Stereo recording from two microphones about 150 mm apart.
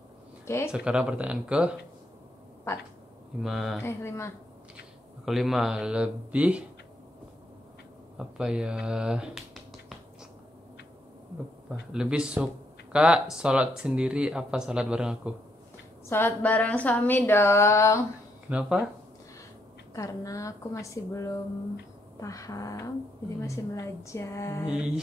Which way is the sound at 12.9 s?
5° right (ahead or behind).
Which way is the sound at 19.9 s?
20° left (ahead or behind).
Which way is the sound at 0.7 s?
5° right (ahead or behind).